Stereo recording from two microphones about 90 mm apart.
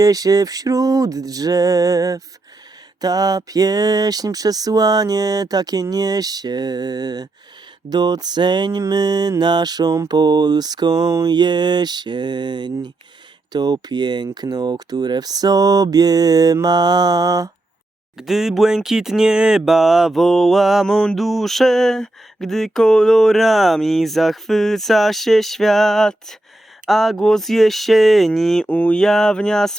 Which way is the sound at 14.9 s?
50° right (ahead or behind).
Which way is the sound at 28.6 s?
15° left (ahead or behind).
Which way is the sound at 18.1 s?
5° right (ahead or behind).